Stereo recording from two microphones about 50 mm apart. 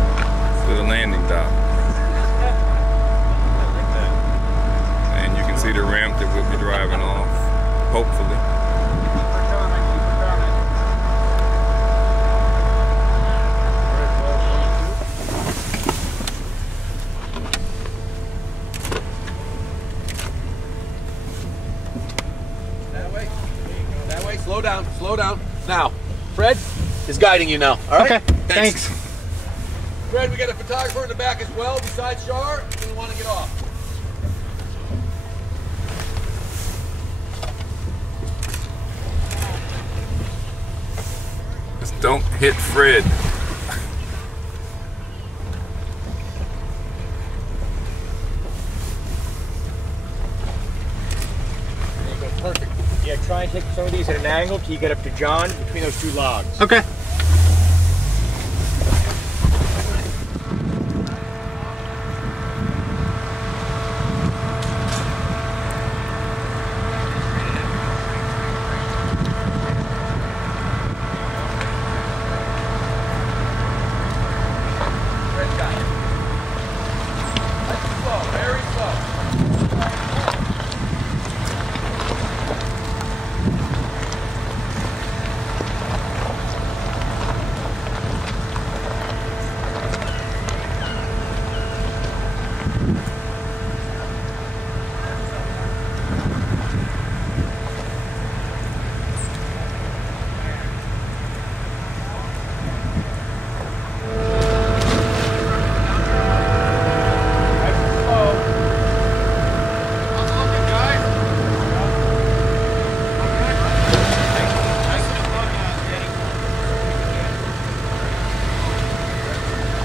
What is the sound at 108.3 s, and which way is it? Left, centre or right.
Music, centre.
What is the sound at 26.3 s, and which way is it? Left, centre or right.
Speech, centre.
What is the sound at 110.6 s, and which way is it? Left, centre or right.
Vehicle, centre.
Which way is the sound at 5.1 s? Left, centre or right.
Centre.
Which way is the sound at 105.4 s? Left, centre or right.
Centre.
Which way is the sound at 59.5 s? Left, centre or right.
Centre.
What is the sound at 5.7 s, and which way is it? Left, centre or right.
Speech, centre.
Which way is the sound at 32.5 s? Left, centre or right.
Centre.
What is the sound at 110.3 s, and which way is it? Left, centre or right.
Vehicle, right.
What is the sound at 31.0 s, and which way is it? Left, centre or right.
Speech, centre.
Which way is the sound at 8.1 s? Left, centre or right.
Centre.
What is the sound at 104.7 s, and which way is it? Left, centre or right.
Music, centre.